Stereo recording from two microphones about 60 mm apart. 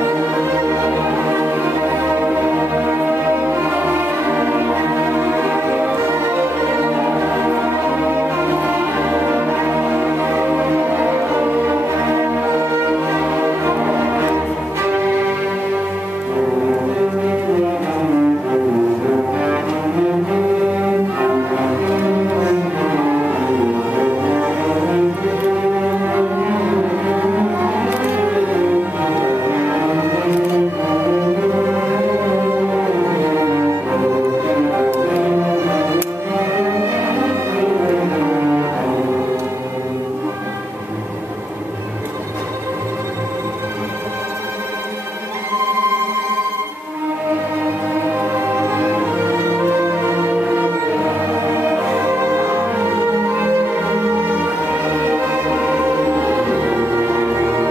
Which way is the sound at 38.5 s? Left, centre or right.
Right.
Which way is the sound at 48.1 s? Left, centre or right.
Right.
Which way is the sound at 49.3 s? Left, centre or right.
Right.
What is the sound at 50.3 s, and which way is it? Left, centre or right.
Music, right.